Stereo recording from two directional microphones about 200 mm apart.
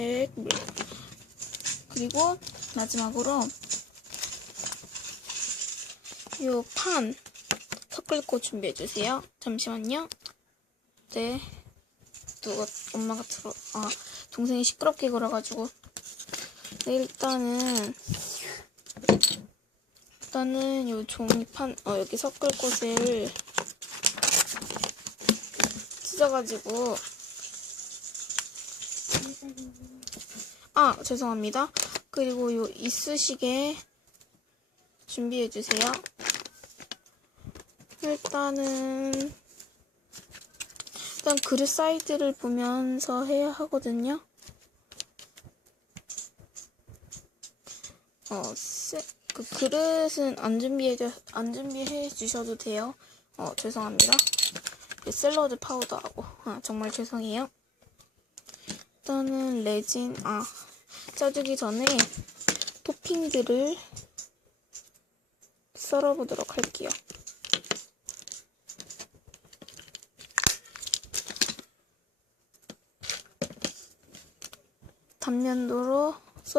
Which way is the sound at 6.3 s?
Centre (ahead or behind).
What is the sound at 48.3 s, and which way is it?
Speech, centre (ahead or behind).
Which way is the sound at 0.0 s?
Centre (ahead or behind).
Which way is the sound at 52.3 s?
15° right (ahead or behind).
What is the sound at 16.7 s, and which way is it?
Speech, centre (ahead or behind).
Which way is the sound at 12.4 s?
10° left (ahead or behind).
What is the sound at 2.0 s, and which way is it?
Speech, 50° left (ahead or behind).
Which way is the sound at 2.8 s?
30° left (ahead or behind).